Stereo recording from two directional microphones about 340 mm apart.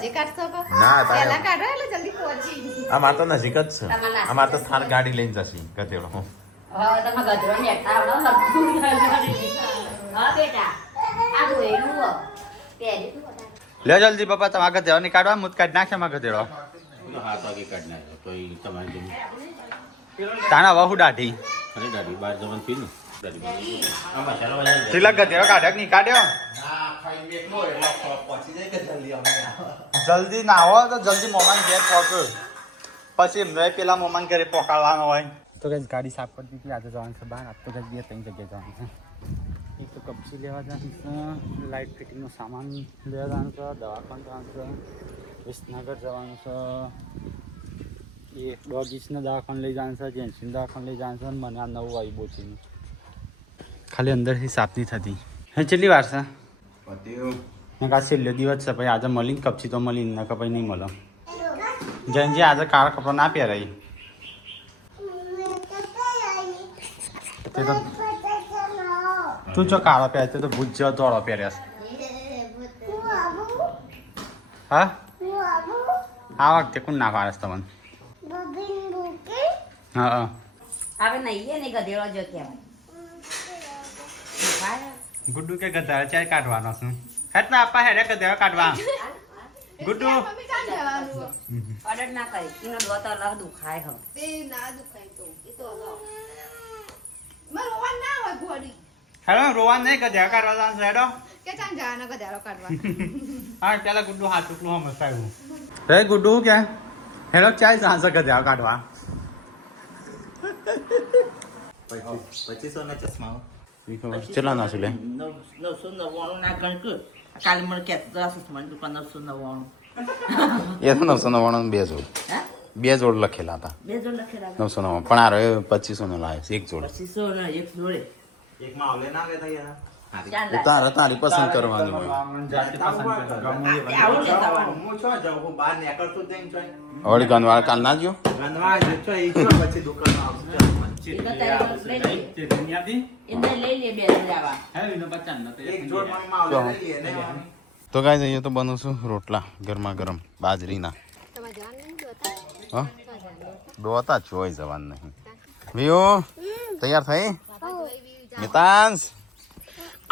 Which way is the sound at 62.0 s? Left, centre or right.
Centre.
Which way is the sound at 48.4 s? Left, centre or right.
Centre.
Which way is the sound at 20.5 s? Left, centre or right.
Centre.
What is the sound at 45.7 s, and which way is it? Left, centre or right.
Speech, centre.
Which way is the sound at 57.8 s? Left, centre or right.
Centre.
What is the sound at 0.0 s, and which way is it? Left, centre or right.
A man's voice, centre.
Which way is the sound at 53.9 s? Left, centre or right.
Centre.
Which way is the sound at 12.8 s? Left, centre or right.
Centre.